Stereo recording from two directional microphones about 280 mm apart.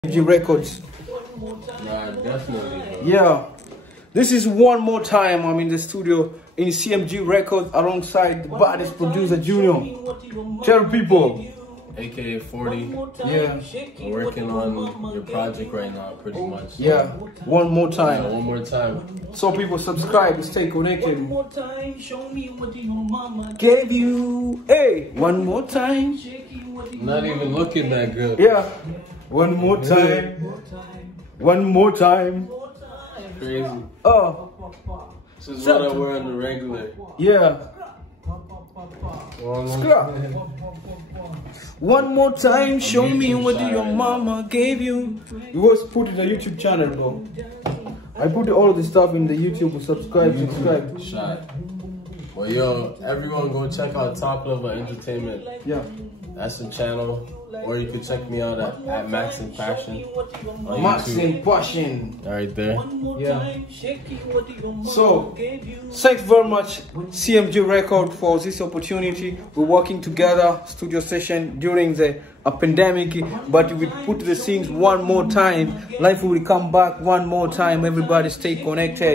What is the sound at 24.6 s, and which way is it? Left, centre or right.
A man's voice, centre.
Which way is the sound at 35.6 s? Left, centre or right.
Centre.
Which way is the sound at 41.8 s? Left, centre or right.
Centre.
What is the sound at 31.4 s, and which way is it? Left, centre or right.
Speech, centre.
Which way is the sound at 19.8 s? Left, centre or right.
Centre.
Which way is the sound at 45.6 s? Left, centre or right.
Centre.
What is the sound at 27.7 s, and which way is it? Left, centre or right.
A man's voice, right.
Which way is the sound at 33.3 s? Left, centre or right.
Centre.